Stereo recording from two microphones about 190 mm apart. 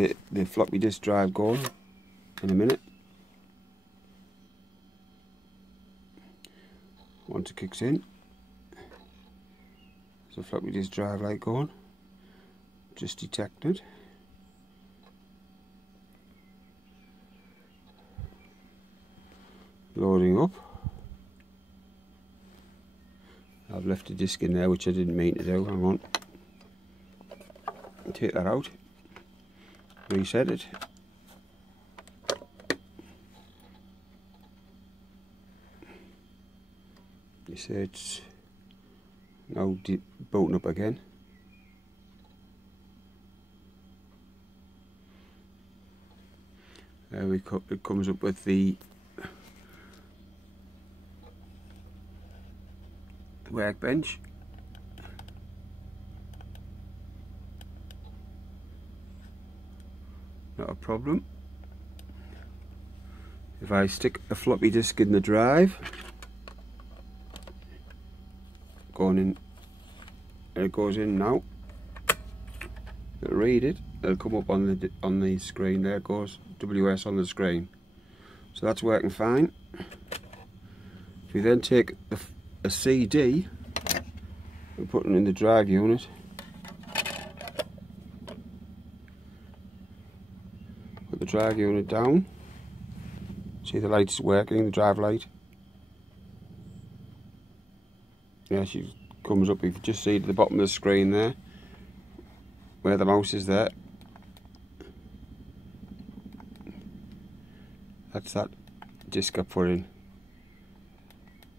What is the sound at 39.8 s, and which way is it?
Speech, centre (ahead or behind).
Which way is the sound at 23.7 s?
Centre (ahead or behind).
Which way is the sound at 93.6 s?
Centre (ahead or behind).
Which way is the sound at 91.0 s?
5° right (ahead or behind).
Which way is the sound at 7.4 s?
Centre (ahead or behind).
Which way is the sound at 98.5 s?
5° right (ahead or behind).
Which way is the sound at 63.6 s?
10° right (ahead or behind).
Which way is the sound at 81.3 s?
Centre (ahead or behind).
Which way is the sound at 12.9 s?
5° left (ahead or behind).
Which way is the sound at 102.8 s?
10° right (ahead or behind).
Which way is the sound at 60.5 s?
15° right (ahead or behind).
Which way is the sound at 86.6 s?
10° left (ahead or behind).